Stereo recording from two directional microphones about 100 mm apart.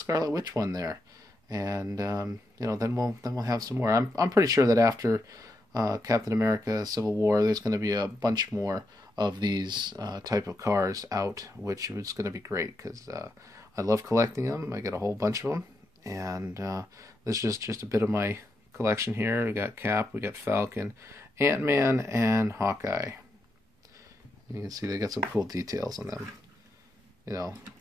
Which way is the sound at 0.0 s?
35° right (ahead or behind).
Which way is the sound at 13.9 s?
30° right (ahead or behind).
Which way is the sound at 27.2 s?
30° right (ahead or behind).